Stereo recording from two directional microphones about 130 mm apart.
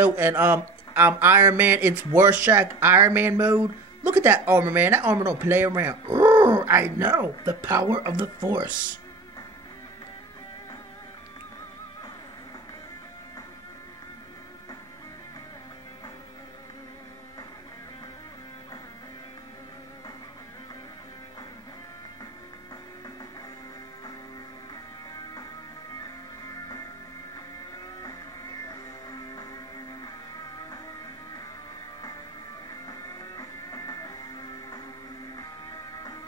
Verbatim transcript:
And um, um, Iron Man, it's Rorschach Iron Man mode. Look at that armor, man. That armor don't play around. Urgh, I know. The power of the Force.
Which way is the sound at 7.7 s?
25° right (ahead or behind).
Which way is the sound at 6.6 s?
15° right (ahead or behind).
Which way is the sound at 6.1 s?
30° right (ahead or behind).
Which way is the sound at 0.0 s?
20° right (ahead or behind).